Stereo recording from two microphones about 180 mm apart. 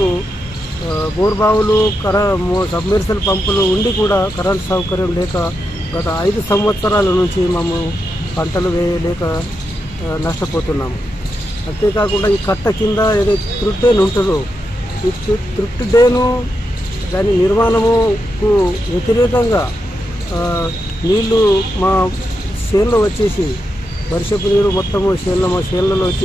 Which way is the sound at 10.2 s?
15° left (ahead or behind).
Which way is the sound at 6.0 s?
15° left (ahead or behind).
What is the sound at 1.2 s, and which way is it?
Speech, 10° left (ahead or behind).